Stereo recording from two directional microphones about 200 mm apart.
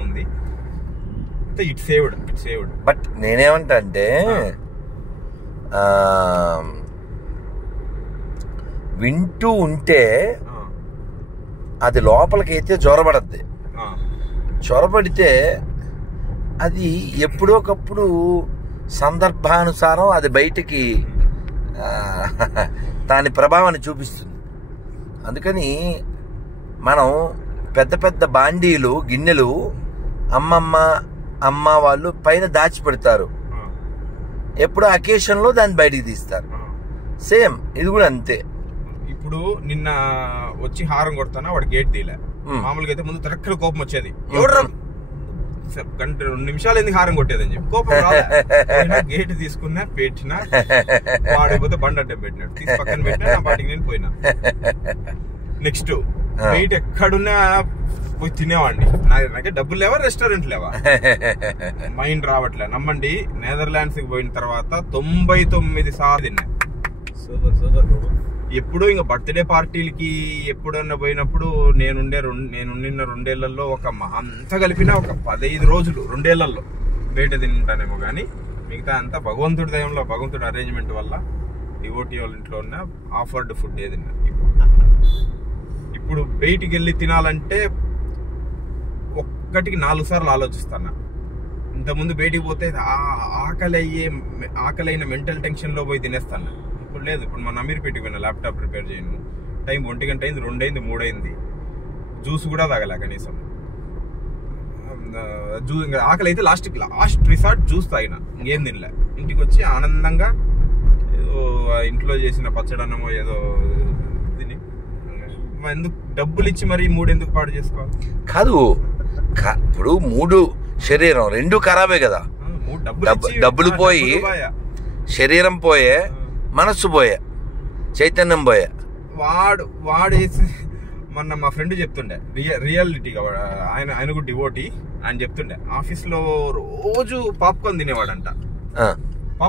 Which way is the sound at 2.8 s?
10° right (ahead or behind).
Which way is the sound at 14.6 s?
20° right (ahead or behind).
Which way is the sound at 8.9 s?
10° right (ahead or behind).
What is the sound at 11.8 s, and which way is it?
A man's voice, 15° right (ahead or behind).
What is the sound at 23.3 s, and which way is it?
Speech, 15° right (ahead or behind).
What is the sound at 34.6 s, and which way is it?
Speech, 20° right (ahead or behind).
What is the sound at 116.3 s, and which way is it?
A man's voice, 45° right (ahead or behind).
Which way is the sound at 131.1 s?
50° right (ahead or behind).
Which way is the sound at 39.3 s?
60° right (ahead or behind).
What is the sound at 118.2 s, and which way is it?
Speech, 10° right (ahead or behind).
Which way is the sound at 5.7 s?
10° right (ahead or behind).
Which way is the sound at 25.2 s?
10° right (ahead or behind).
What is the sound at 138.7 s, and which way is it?
Speech, centre (ahead or behind).